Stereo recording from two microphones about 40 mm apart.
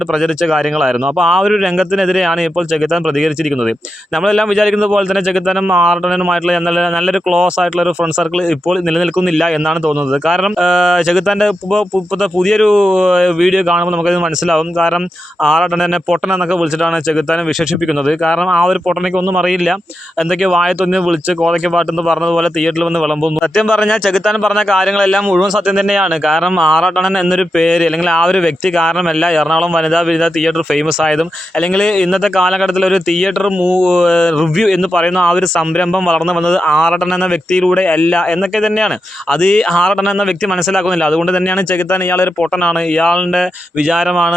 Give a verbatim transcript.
പ്രചരിച്ച കാര്യങ്ങളായിരുന്നു. അപ്പോൾ ആ ഒരു രംഗത്തിനെതിരെയാണ് ഇപ്പോൾ ചെകുത്താൻ പ്രതികരിച്ചിരിക്കുന്നത്. നമ്മളെല്ലാം വിചാരിക്കുന്നത് പോലെ തന്നെ ചെകുത്താനും ആറട്ടനുമായിട്ടുള്ള നല്ല നല്ലൊരു ക്ലോസ് ആയിട്ടുള്ള ഒരു ഫ്രണ്ട് സർക്കിൾ ഇപ്പോൾ നിലനിൽക്കുന്നില്ല എന്നാണ് തോന്നുന്നത്. കാരണം ചെകുത്താൻ്റെ ഇപ്പോഴത്തെ പുതിയൊരു വീഡിയോ കാണുമ്പോൾ നമുക്കത് മനസ്സിലാവും. കാരണം ആറട്ടൻ തന്നെ പൊട്ടൻ എന്നൊക്കെ വിളിച്ചിട്ടാണ് ചെകുത്താനെ വിശേഷിപ്പിക്കുന്നത്. കാരണം ആ ഒരു പൊട്ടനയ്ക്ക് ഒന്നും അറിയില്ല, എന്തൊക്കെ വായത്തൊന്ന് വിളിച്ച് കോതയ്ക്ക് പാട്ടെന്ന് പറഞ്ഞതുപോലെ തിയേറ്ററിൽ വന്ന് വിളമ്പുന്നു. സത്യം പറഞ്ഞാൽ ചെകുത്താൻ പറഞ്ഞ കാര്യങ്ങളെല്ലാം മുഴുവൻ സത്യം തന്നെയാണ്. കാരണം ആറാട്ടണൻ എന്നൊരു പേര് അല്ലെങ്കിൽ ആ ഒരു വ്യക്തി കാരണമല്ല എറണാകുളം വനിതാ വിനിത തിയേറ്റർ ഫേമസ് ആയതും അല്ലെങ്കിൽ ഇന്നത്തെ കാലഘട്ടത്തിൽ ഒരു തിയേറ്റർ റിവ്യൂ എന്ന് പറയുന്ന ആ ഒരു സംരംഭം വളർന്നു വന്നത് ആറാട്ടൻ എന്ന വ്യക്തിയിലൂടെ അല്ല എന്നൊക്കെ തന്നെയാണ്. അത് ആറാട്ടൻ എന്ന വ്യക്തി മനസ്സിലാക്കുന്നില്ല. അതുകൊണ്ട് തന്നെയാണ് ചെകുത്താൻ ഇയാളൊരു പൊട്ടനാണ്, ഇയാളുടെ വിചാരമാണ്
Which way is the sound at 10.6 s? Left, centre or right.
Centre.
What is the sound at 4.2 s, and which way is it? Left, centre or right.
Speech, centre.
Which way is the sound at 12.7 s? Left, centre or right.
Right.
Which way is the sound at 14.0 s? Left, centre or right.
Centre.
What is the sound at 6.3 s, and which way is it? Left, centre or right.
Speech, centre.